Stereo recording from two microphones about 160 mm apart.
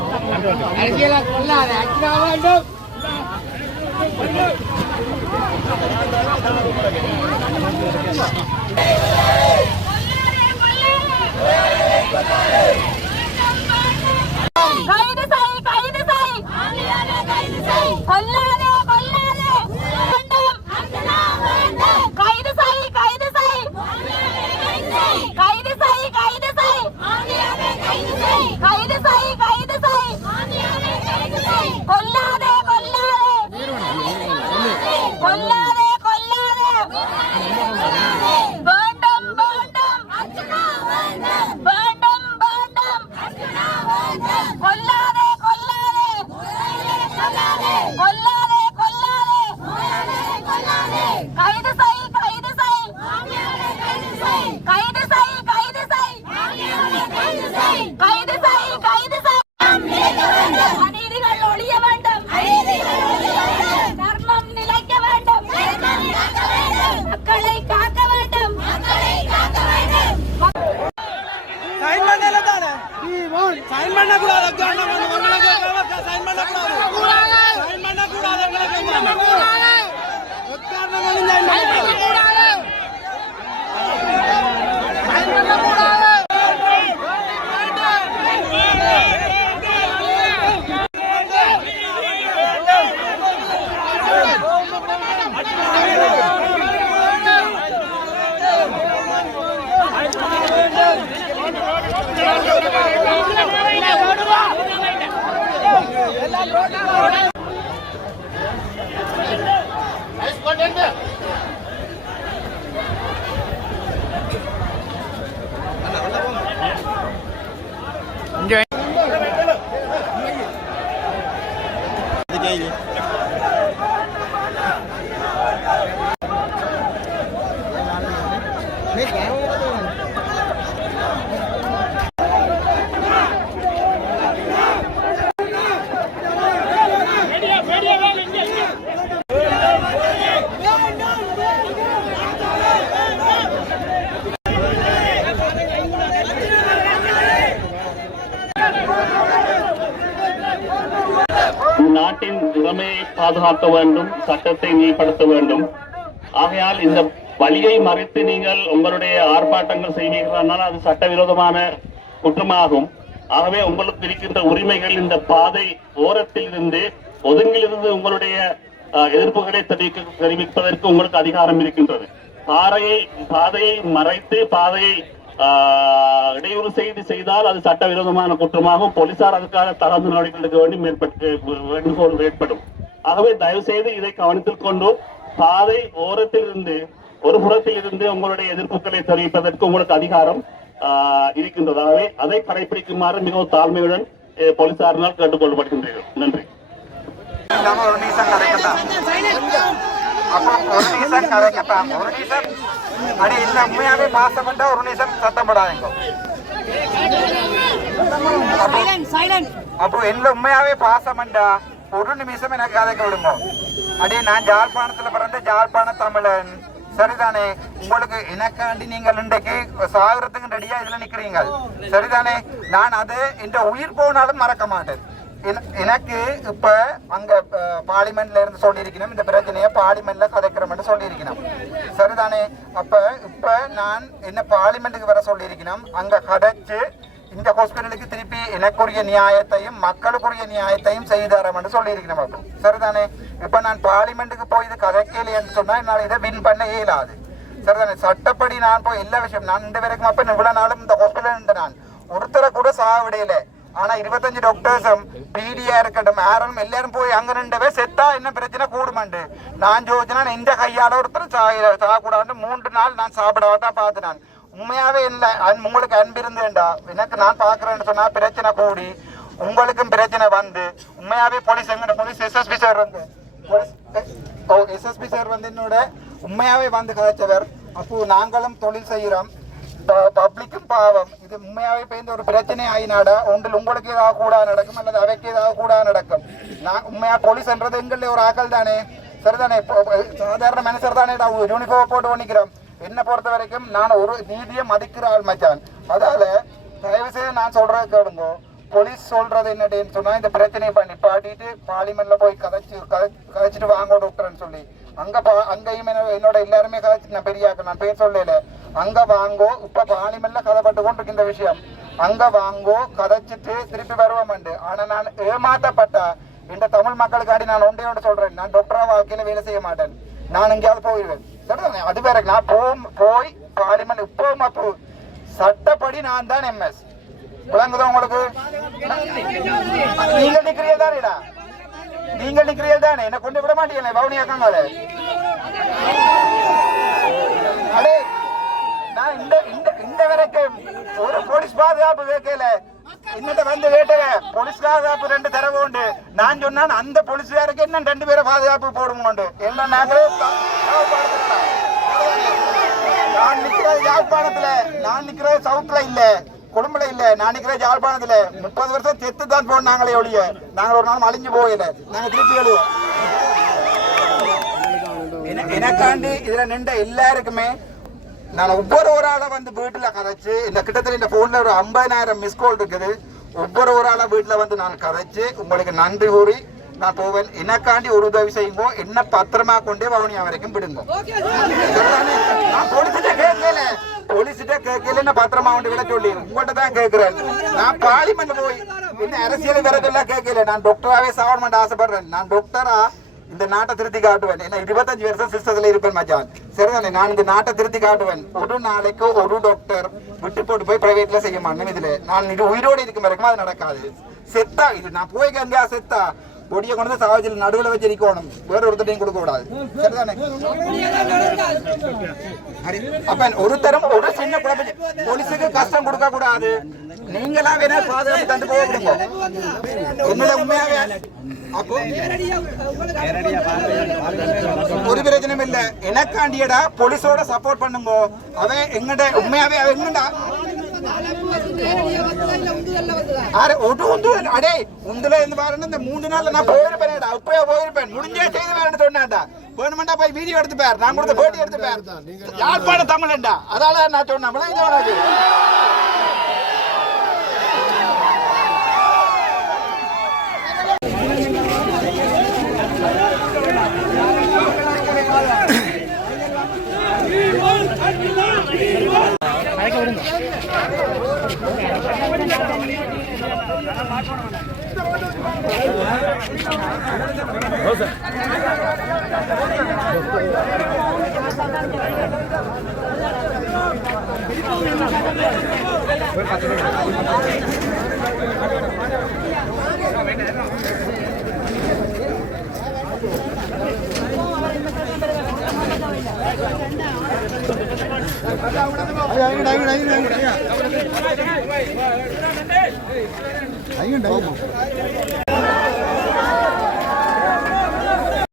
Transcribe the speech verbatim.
நாட்டின் திறமையை பாதுகாக்க வேண்டும், சட்டத்தை நீதிப்படுத்த வேண்டும். ஆகையால் இந்த வழியை மறைத்து நீங்கள் உங்களுடைய ஆர்ப்பாட்டங்கள் செய்வீர்களானால் அது சட்டவிரோதமான குற்றமாகும். ஆகவே உங்களுக்கு இருக்கின்ற உரிமைகள் இந்த பாதை ஓரத்தில் இருந்து ஒதுங்கிலிருந்து உங்களுடைய எதிர்ப்புகளை தெரிவிக்க தெரிவிப்பதற்கு உங்களுக்கு அதிகாரம் இருக்கின்றது. பாறையை பாதையை மறைத்து பாதையை இடையூறு செய்து செய்தால் அது சட்டவிரோதமான குற்றமாகும். போலீசார் அதுக்காக தகுந்த நடவடிக்கை எடுக்க வேண்டும் ஏற்பட்டு வேண்டுகோள் ஏற்படும். ஆகவே தயவு செய்து இதை கவனத்தில் கொண்டு பாதை ஓரத்தில் இருந்து ஒரு புறத்தில் இருந்து உங்களுடைய எதிர்ப்புகளை தெரிவிப்பதற்கு உங்களுக்கு அதிகாரம் இருக்கின்றது. ஆகவே அதை கடைபிடிக்குமாறு மிகவும் தாழ்மையுடன் போலீசாரினால் கேட்டுக்கொள்ளப்படுகின்றீர்கள். நன்றி. அடி இந்த உண்மையாவே மாசப்பட்ட ஒரு நிமிஷம் சத்தம் போடாதீங்க. அப்போ என்ன உண்மையாவே பாசமண்டா ஒரு நிமிஷம் எனக்கு கதைக்க விடுங்க. அடே நான் ஜாழ்ப்பாணத்துல பிறந்த ஜாழ்ப்பாண தமிழன் சரிதானே? உங்களுக்கு எனக்காண்டி நீங்கள் இன்றைக்கு சாகுறதுக்கு ரெடியா இதுல நிக்கிறீங்க சரிதானே? நான் அது இந்த உயிர் போனாலும் மறக்க மாட்டேன். எனக்கு இப்ப அங்க பார்லிமெண்ட்ல இருந்து சொல்லியிருக்கணும் இந்த பிரச்சனைய பார்லிமெண்ட்ல கதைக்கிறோம்னு சொல்லியிருக்கணும் சரிதானே? அப்ப இப்ப நான் என்ன பார்லிமெண்ட்டுக்கு வர சொல்லியிருக்கணும், அங்க கதைச்சு இந்த ஹாஸ்பிட்டலுக்கு திருப்பி எனக்குரிய நியாயத்தையும் மக்களுக்குரிய நியாயத்தையும் செய்து தரேன்னு சொல்லியிருக்கணும். அப்போ சரிதானே? இப்ப நான் பார்லிமெண்ட்டுக்கு போய் இது கதைக்கலைன்னு சொன்னா என்னால் இதை வின் பண்ண இயலாது சரிதானே? சட்டப்படி நான் போய் எல்லா விஷயம் நான் இந்த வரைக்கும் அப்ப இவ்வளவு நாளும் இந்த ஹாஸ்பிட்டல் இருந்து நான் ஒருத்தரை கூட சாவிடையில. ஆனா இருபத்தஞ்சு டாக்டர்ஸும் பிடியா இருக்கட்டும் யாரும் எல்லாரும் போய் அங்க நின்றவே செத்தா என்ன பிரச்சனை கூடுமாண்டு நான் ஜோதினா இந்த கையால ஒருத்தர் சாகக்கூடாது மூன்று நாள் நான் சாப்பிடவா தான் பார்த்து நான் உண்மையாவே இல்லை, உங்களுக்கு அன்பு இருந்தேன்டா எனக்கு நான் பார்க்குறேன்னு சொன்னால் பிரச்சனை கூடி உங்களுக்கும் பிரச்சனை வந்து உண்மையாவே போலீஸ் எங்கட போலீஸ் எஸ்எஸ்பி சார் வந்து ஓ எஸ்எஸ்பி சார் வந்து என்னோட உண்மையாவே வந்து கதைச்சவர். அப்போ நாங்களும் தொழில் செய்கிறோம், பப்ளிக்கும் பாவம். இது உண்மையாவே இப்போ இந்த ஒரு பிரச்சனை ஆகினாடா ஒன்றில் உங்களுக்கு ஏதாவது கூட நடக்கும் அல்லது அவைக்கு ஏதாவது கூட நடக்கும். நான் உண்மையாக போலீஸ்ன்றது எங்களே ஒரு ஆக்கள் தானே, சரிதானே, சாதாரண மனுஷர் தானே, யூனிஃபார்ம் போட்டு பண்ணிக்கிறோம். என்னை பொறுத்த வரைக்கும் நான் ஒரு நீதியை மதிக்கிற ஆள் மச்சான். அதால் தயவு செய்து நான் சொல்கிறத கேளுங்க. போலீஸ் சொல்கிறது என்னன்னு சொன்னால் இந்த பிரச்சனையை பண்ணி பாட்டிட்டு பார்லிமெண்ட்டில் போய் கதைச்சி கதை கதைச்சிட்டு வாங்க டாக்டர்ன்னு சொல்லி அங்கே பா அங்கேயும் என்னோட எல்லாருமே கதைச்சி நான் பெரியாக்க நான் பேர் சொல்லல அங்கே வாங்கோ. இப்போ பார்லிமெண்ட்டில் கதைப்பட்டு கொண்டிருக்க இந்த விஷயம் அங்கே வாங்கோ கதைச்சிட்டு திருப்பி வருவோம்ண்டு. ஆனால் நான் ஏமாற்றப்பட்டா இந்த தமிழ் மக்களுக்காண்டி நான் ஒன்றையோட சொல்கிறேன், நான் டாக்டராக வாழ்க்கையில் வேலை செய்ய மாட்டேன், நான் எங்கேயாவது போயிடுவேன். சரிதானே, அது வேற. நான் போ போய் பார்லிமெண்ட் இப்போ அப்போ சட்டப்படி நான் தான் எம்எஸ் விளங்குதா உங்களுக்கு? நீங்கள் நிற்கிறீங்க தானேடா, நீங்கள் நிற்கிறீங்க தானே, என்ன கொண்டு விட மாட்டீங்களே பவுனியாக்காங்க. அடே நான் இந்த இந்த இந்த வரைக்கும் ஒரு போலீஸ் பாதுகாப்பு கேட்கல, இன்னத்தை வந்து கேட்டக போலீஸ் பாதுகாப்பு ரெண்டு தரவு உண்டு. நான் சொன்னான் அந்த போலீஸ்காருக்கு இன்னும் ரெண்டு பேரை பாதுகாப்பு போடுவோண்டு. என்ன நாங்களே நான் நிற்கிறது யாழ்ப்பாணத்துல, நான் நிற்கிறது சவுத்துல இல்ல, குடும்பல இல்ல, நான் நிற்கிற யாழ்ப்பாணத்துல. முப்பது வருஷம் செத்து தான் போனாங்களே ஒழிய நாங்கள் ஒரு நாள் அழிஞ்சு போகல. நாங்க திருப்பி எழுதுவோம். எனக்காண்டி இதுல நின்ற எல்லாருக்குமே நான் ஒவ்வொரு ஒரு ஆளை வந்து வீட்டுல கதைச்சு இந்த கிட்டத்தட்ட இந்த போன்ல ஒரு ஐம்பதாயிரம் மிஸ் கால் இருக்குது. ஒவ்வொரு ஒரு ஆளை வீட்டுல வந்து நான் கதைச்சு உங்களுக்கு நன்றி கூறி நான் போவேன். எனக்காண்டி ஒரு உதவி செய்யுங்க, என்ன பத்திரமா கொண்டே வவுனியா வரைக்கும் விடுங்க. நான் போலீஸ்கிட்ட கேட்கல, போலீஸ்கிட்ட கேட்கல, என்ன பத்திரமா கொண்டு விட சொல்லி உங்கள்கிட்ட தான் கேட்கிறேன். நான் பார்லிமெண்ட் போய் என்ன அரசியல் விரதெல்லாம் கேட்கல, நான் டாக்டராகவே சாவணும் ஆசைப்படுறேன். நான் டாக்டரா இந்த நாட்டை திருத்தி காட்டுவேன். என்ன இருபத்தஞ்சு வருஷம் சிஸ்டத்துல இருப்பேன் மச்சான், சரிதானே. நான் இந்த நாட்டை திருத்தி காட்டுவேன். ஒரு நாளைக்கு ஒரு டாக்டர் விட்டு போட்டு போய் பிரைவேட்ல செய்ய மாட்டேன். இதுல நான் இது உயிரோடு இருக்கும் வரைக்கும் அது நடக்காது. செத்தா இது நான் போய் கங்கா செத்தா கொடியை கொண்டு சாவஜில் நடுவில் வச்சு இருக்கணும், வேற ஒருத்தரையும் கொடுக்க கூடாது, சரிதானே. அப்ப ஒருத்தரும் ஒரு சின்ன குழப்பம் போலீஸுக்கு கஷ்டம் கொடுக்க கூடாது. நீங்களா வேணா பாதுகாப்பு தந்து போக கொடுங்க. உண்மையில உண்மையாவே அப்போ ஒரு பிரச்சனையும் இல்ல. எனக்காண்டியடா போலீஸோட சப்போர்ட் பண்ணுங்க. அவன் எங்கட உண்மையாவே அவன் எங்கடா அடே உந்துல இருந்து பாருன்னு இந்த மூணு நாள்ல நான் போயிருப்பேன், அப்பயே போயிருப்பேன். முடிஞ்சே செய்து வேறன்னு சொன்னாண்டா, வேணுமெண்டா போய் வீடியோ எடுத்து பேர், நான் கொடுத்த போட்டி எடுத்து பேர், யாழ்ப்பாணம் தமிழண்டா. அதால நான் சொன்னேன் ஐயோ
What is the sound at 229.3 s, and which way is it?
A man's voice, 30° right (ahead or behind).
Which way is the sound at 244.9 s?
5° right (ahead or behind).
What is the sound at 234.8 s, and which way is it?
A man's voice, centre (ahead or behind).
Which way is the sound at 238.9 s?
Centre (ahead or behind).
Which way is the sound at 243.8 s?
20° right (ahead or behind).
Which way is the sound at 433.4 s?
10° left (ahead or behind).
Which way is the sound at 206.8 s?
40° right (ahead or behind).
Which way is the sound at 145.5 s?
90° left.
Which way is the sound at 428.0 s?
Centre (ahead or behind).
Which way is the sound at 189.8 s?
20° left (ahead or behind).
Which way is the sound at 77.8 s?
40° left (ahead or behind).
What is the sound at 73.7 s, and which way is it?
A man's voice, 40° left (ahead or behind).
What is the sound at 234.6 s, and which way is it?
A man's voice, 20° right (ahead or behind).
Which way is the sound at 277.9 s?
35° right (ahead or behind).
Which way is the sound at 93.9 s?
25° right (ahead or behind).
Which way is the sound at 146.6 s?
75° left (ahead or behind).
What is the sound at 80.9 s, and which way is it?
Speech, 35° left (ahead or behind).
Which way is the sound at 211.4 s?
10° right (ahead or behind).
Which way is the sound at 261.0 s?
10° right (ahead or behind).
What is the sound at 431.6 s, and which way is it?
Speech, 70° right (ahead or behind).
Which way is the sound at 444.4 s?
40° right (ahead or behind).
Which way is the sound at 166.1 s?
15° left (ahead or behind).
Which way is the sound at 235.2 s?
20° right (ahead or behind).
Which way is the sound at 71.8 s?
15° left (ahead or behind).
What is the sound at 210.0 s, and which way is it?
Speech, centre (ahead or behind).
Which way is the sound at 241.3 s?
20° right (ahead or behind).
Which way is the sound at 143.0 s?
40° right (ahead or behind).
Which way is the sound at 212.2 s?
Centre (ahead or behind).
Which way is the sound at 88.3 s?
45° left (ahead or behind).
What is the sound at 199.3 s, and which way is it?
Speech, 30° right (ahead or behind).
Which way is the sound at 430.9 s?
45° right (ahead or behind).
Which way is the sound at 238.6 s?
15° right (ahead or behind).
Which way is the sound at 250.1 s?
20° right (ahead or behind).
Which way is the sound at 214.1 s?
5° right (ahead or behind).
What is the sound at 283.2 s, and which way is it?
Speech, 10° right (ahead or behind).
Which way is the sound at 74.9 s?
15° left (ahead or behind).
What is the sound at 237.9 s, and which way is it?
A man's voice, centre (ahead or behind).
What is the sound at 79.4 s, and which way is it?
Run, 20° left (ahead or behind).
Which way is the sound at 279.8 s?
15° right (ahead or behind).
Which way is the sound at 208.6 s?
20° right (ahead or behind).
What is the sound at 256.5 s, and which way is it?
A man's voice, centre (ahead or behind).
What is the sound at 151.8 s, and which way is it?
A man's voice, 15° left (ahead or behind).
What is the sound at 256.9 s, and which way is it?
Speech, 15° right (ahead or behind).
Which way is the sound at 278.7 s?
5° left (ahead or behind).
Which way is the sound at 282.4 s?
10° left (ahead or behind).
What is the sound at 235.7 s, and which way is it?
A man's voice, centre (ahead or behind).